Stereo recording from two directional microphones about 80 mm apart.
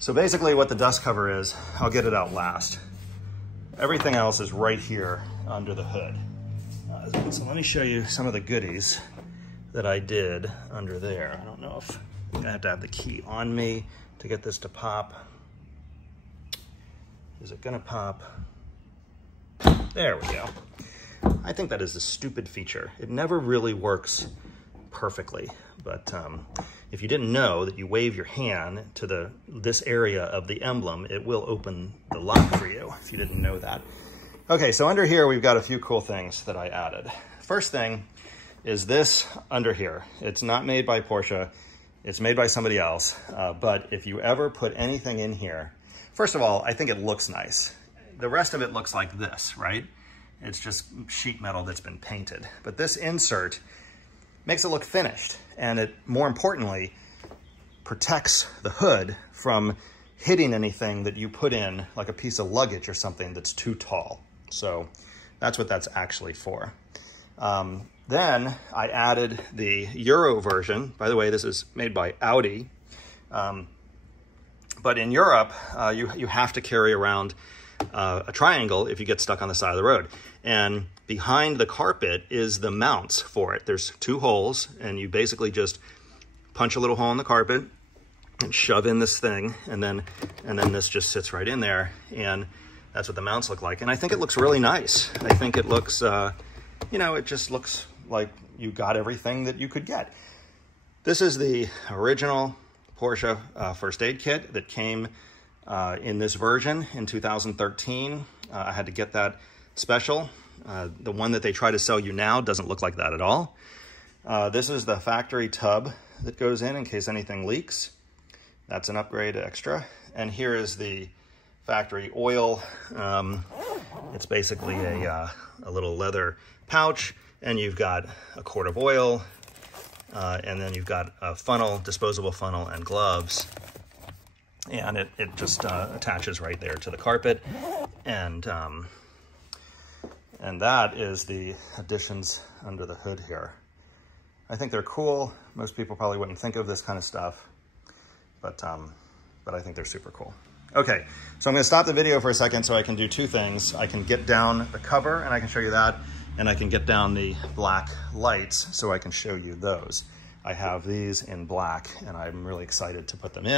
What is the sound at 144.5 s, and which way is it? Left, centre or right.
Speech, left.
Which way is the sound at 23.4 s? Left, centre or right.
Left.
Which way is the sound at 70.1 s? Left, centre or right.
Centre.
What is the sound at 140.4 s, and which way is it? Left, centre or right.
Speech, left.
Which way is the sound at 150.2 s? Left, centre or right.
Left.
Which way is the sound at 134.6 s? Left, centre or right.
Centre.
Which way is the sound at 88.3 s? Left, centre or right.
Centre.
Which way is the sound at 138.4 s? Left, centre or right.
Centre.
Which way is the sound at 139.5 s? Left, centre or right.
Centre.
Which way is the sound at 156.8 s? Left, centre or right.
Left.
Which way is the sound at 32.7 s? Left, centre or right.
Left.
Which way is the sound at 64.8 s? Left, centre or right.
Left.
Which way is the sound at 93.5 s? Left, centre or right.
Centre.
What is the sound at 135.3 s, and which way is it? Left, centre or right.
Speech, centre.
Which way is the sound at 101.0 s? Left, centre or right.
Centre.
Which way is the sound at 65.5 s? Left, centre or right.
Left.